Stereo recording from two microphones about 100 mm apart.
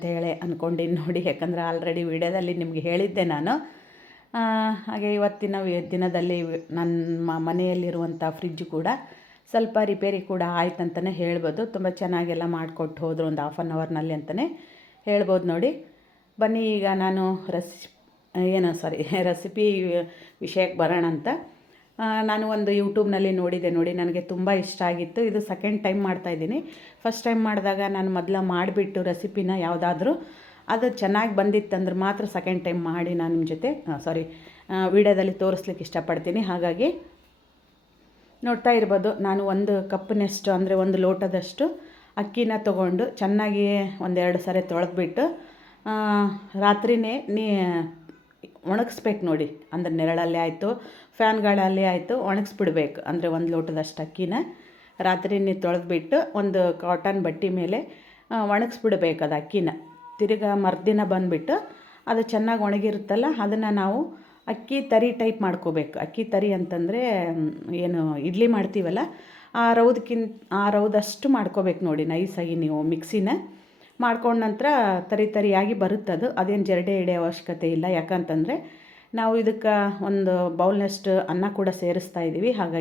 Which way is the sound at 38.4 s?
20° left (ahead or behind).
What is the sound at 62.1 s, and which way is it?
A woman's voice, 15° left (ahead or behind).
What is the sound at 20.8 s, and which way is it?
A woman's voice, 20° left (ahead or behind).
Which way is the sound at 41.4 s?
15° left (ahead or behind).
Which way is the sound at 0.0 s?
25° left (ahead or behind).